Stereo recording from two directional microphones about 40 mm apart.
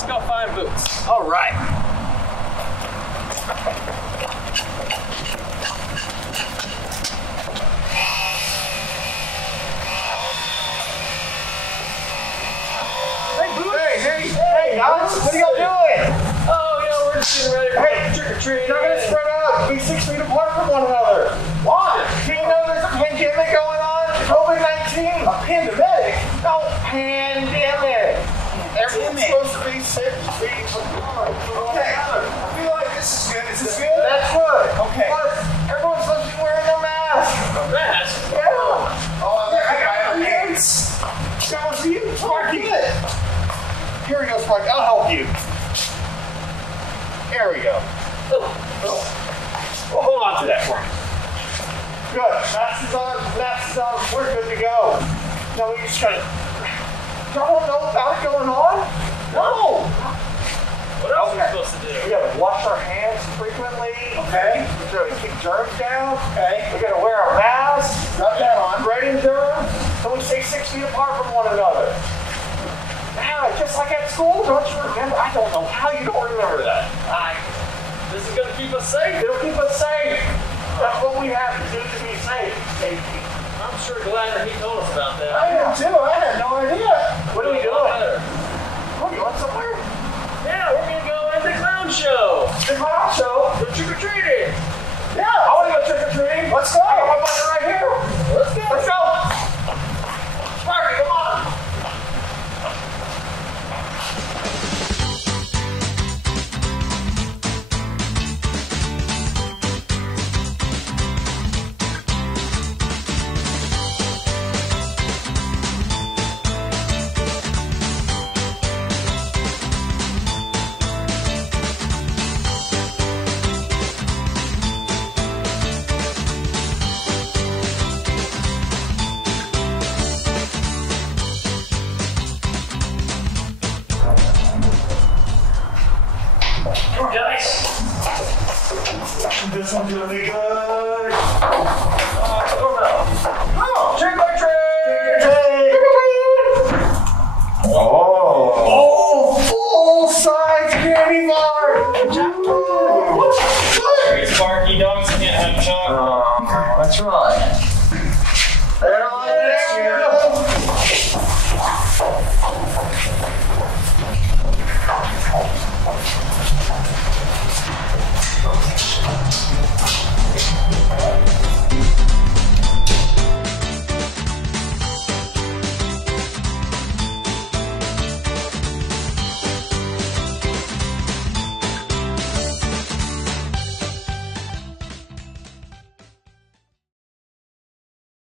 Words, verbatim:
Let's go find Boots. All right. Hey, Boots. Hey, hey, hey, guys. What are y'all doing? Oh, you know, we're just getting ready for hey, trick or treat. You're gonna spread out. Be six feet apart from one another. Why? Do you know there's a pandemic going on? COVID nineteen. A pandemic? No, pandemic. Everyone's supposed to be six feet apart. Okay. I feel like this is good. Is this good? That's good. Okay. Plus, everyone's supposed to be wearing a mask. A mask? Yeah. Oh, I got my hands. That was you, Sparky. Here we go, Sparky. I'll help you. There we go. Oh. Oh. Well, hold on to that for me. Good. Mask is on. Mask is on. We're good to go. Now we just gotta. Y'all don't know about it going on? No! What else okay. are we supposed to do? We gotta wash our hands frequently. Okay. We gotta keep germs down. Okay. We gotta wear our masks. Got that on. Spreading germs. And we stay six feet apart from one another. Now, just like at school, don't you remember? I don't know how you don't remember that. I, this is gonna keep us safe. It'll keep us safe. That's what we have to do to be safe. Safety. I'm sure glad that he told us about that. I am too. I had no idea. What are we doing? We're going somewhere. Yeah, we're gonna go at the clown show. The clown show? The trick or treating. Yeah, I want to go trick or treating. Let's go. I got my button right here. Let's go. Let's go. Sparky, come on. This one's gonna be good. Uh, doorbell. Oh, trick or treat! Trick or treat! Oh! Oh, full-size candy bar! What? Sorry, Sparky, dogs can't have chocolate. Oh, that's right. There it is.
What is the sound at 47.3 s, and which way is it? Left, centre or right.
Speech, left.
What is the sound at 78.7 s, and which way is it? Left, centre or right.
Speech, left.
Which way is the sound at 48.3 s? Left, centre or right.
Left.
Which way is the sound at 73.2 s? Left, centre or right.
Left.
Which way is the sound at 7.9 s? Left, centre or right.
Left.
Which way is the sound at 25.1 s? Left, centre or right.
Left.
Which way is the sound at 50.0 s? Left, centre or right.
Left.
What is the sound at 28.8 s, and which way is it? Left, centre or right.
Speech, left.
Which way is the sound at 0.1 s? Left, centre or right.
Left.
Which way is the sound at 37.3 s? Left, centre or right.
Centre.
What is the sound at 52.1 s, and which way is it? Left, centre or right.
Speech, left.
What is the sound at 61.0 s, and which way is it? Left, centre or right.
Speech, left.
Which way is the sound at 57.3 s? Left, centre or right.
Left.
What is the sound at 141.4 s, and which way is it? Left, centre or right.
Music, centre.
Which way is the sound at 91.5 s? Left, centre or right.
Left.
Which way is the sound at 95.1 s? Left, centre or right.
Left.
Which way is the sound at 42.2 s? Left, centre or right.
Left.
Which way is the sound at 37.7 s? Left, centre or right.
Left.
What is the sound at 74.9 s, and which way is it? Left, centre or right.
Speech, left.